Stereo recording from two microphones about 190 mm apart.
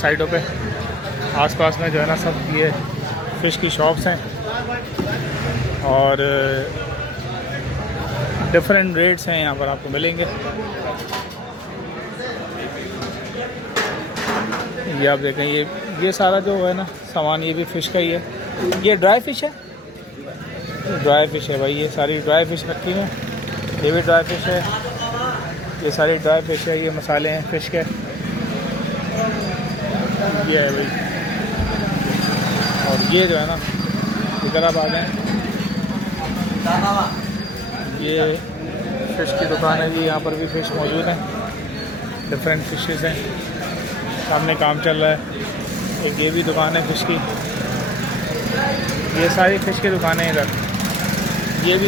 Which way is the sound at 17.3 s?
25° left (ahead or behind).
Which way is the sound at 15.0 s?
25° left (ahead or behind).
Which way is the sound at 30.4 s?
25° left (ahead or behind).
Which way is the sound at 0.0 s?
5° left (ahead or behind).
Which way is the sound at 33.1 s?
25° left (ahead or behind).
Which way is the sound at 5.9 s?
30° left (ahead or behind).